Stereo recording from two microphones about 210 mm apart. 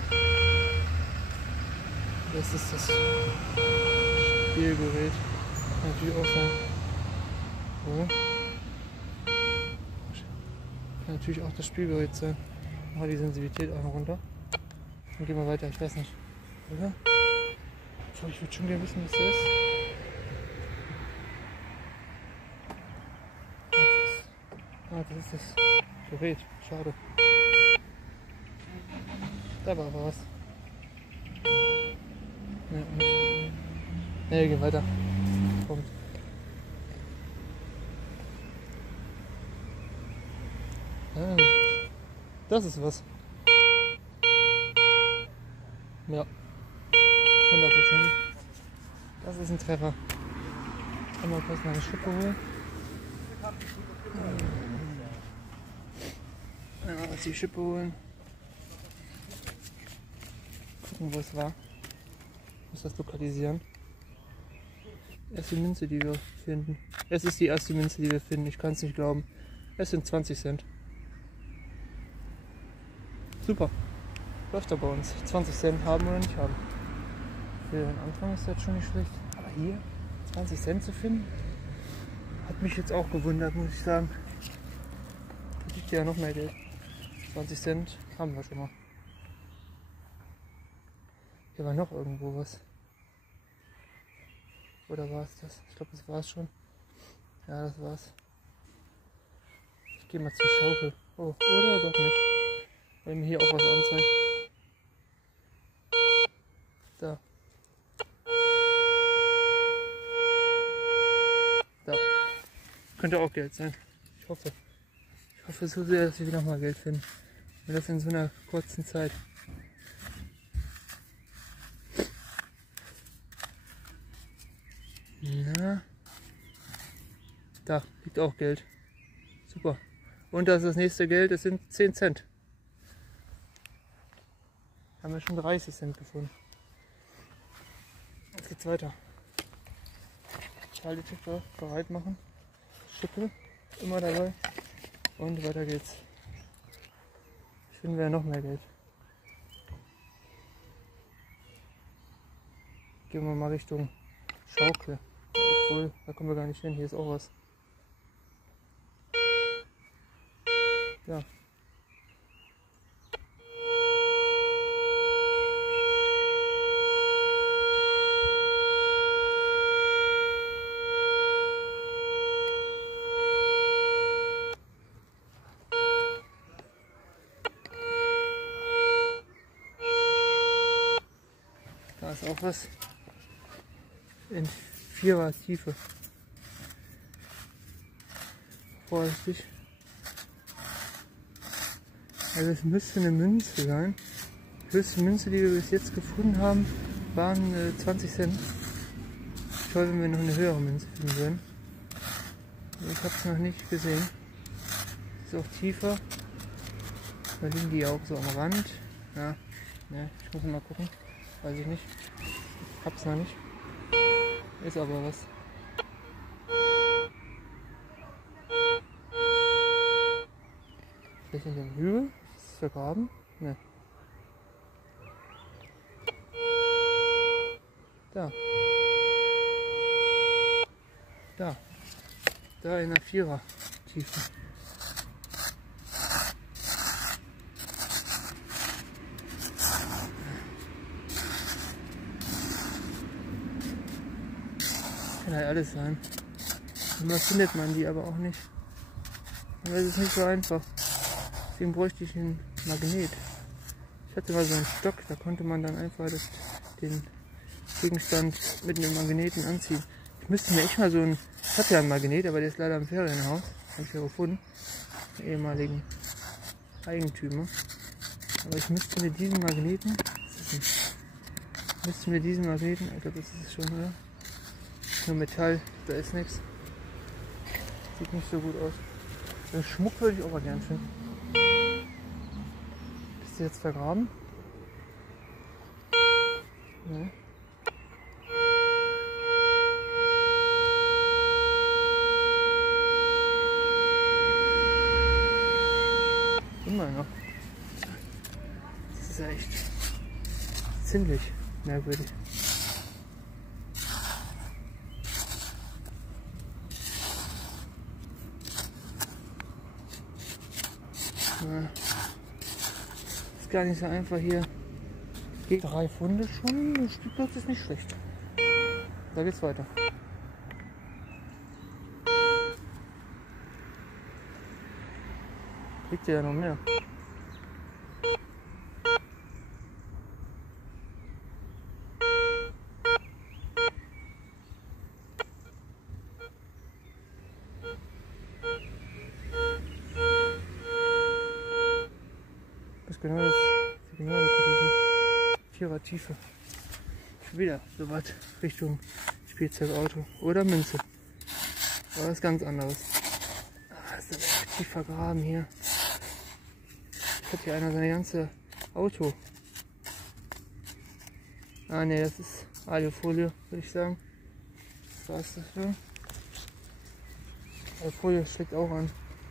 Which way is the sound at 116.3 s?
5° left (ahead or behind).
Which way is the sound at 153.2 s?
5° left (ahead or behind).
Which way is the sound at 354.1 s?
25° left (ahead or behind).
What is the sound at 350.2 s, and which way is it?
Speech, 5° left (ahead or behind).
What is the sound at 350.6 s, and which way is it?
Speech, 20° left (ahead or behind).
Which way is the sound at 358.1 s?
5° left (ahead or behind).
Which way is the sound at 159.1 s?
35° left (ahead or behind).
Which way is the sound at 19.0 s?
20° left (ahead or behind).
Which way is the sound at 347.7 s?
5° right (ahead or behind).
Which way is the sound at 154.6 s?
40° left (ahead or behind).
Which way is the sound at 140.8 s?
20° left (ahead or behind).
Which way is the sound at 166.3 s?
30° left (ahead or behind).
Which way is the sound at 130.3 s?
20° left (ahead or behind).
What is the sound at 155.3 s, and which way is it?
Speech, 25° left (ahead or behind).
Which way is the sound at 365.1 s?
20° left (ahead or behind).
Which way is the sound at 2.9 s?
20° left (ahead or behind).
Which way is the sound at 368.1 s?
20° left (ahead or behind).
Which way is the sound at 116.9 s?
15° left (ahead or behind).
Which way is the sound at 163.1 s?
25° left (ahead or behind).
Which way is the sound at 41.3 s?
20° left (ahead or behind).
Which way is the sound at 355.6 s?
20° left (ahead or behind).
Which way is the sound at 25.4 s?
25° left (ahead or behind).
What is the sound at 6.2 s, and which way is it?
Speech, 10° left (ahead or behind).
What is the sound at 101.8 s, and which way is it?
Music, 30° left (ahead or behind).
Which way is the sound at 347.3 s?
10° left (ahead or behind).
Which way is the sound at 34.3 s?
Centre (ahead or behind).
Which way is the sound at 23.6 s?
20° left (ahead or behind).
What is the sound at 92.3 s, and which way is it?
Speech, 15° left (ahead or behind).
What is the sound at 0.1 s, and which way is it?
Beep, 45° left (ahead or behind).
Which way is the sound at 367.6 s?
10° left (ahead or behind).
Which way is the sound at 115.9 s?
20° left (ahead or behind).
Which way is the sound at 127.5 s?
20° left (ahead or behind).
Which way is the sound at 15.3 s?
Centre (ahead or behind).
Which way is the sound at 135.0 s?
5° right (ahead or behind).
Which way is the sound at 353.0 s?
20° left (ahead or behind).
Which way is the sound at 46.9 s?
25° left (ahead or behind).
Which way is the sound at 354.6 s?
5° left (ahead or behind).